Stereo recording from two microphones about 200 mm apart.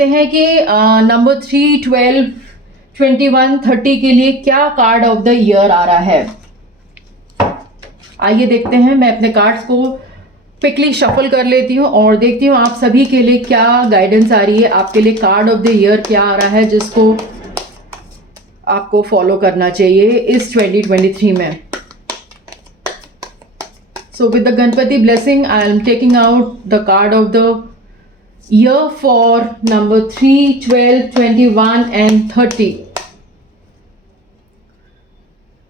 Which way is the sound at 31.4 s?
50° right (ahead or behind).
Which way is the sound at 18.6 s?
50° right (ahead or behind).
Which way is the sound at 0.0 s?
45° right (ahead or behind).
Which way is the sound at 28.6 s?
50° right (ahead or behind).